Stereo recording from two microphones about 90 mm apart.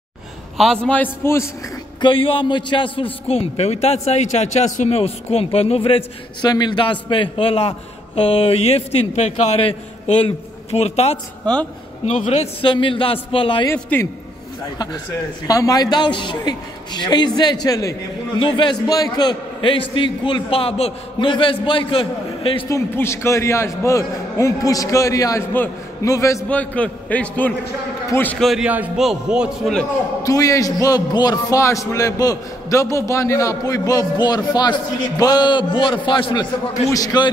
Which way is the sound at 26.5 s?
15° left (ahead or behind).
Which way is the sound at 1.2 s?
30° left (ahead or behind).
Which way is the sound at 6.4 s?
50° left (ahead or behind).